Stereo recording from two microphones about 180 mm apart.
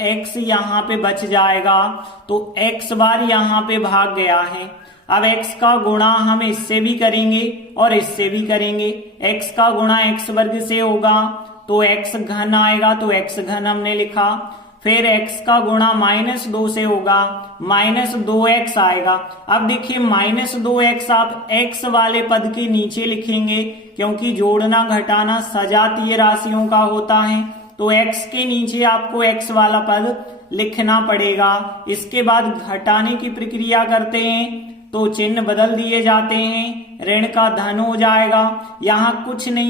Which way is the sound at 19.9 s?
25° left (ahead or behind).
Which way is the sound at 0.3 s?
25° left (ahead or behind).